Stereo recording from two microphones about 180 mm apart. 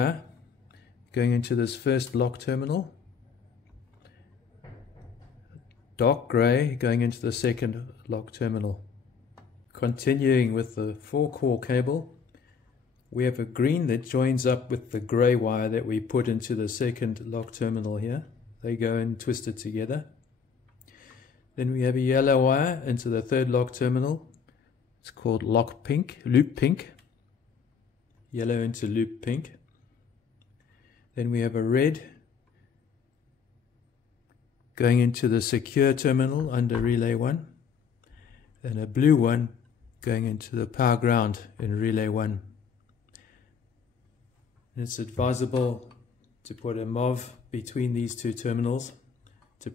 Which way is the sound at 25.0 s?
70° left (ahead or behind).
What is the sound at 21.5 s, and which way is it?
A man's voice, 50° left (ahead or behind).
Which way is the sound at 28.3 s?
45° left (ahead or behind).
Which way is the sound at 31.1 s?
50° left (ahead or behind).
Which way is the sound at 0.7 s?
65° left (ahead or behind).